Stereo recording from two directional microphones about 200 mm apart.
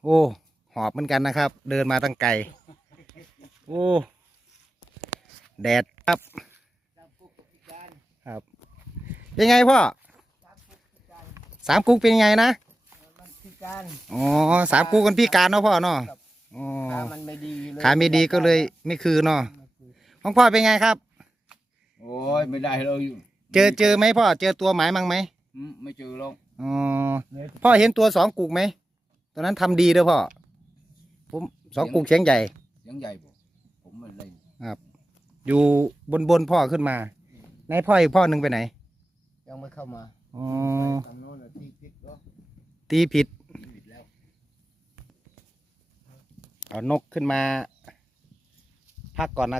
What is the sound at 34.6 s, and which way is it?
Speech, centre (ahead or behind).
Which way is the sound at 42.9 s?
Centre (ahead or behind).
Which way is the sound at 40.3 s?
15° right (ahead or behind).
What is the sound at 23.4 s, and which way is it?
Speech, centre (ahead or behind).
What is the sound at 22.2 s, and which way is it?
Speech, 20° left (ahead or behind).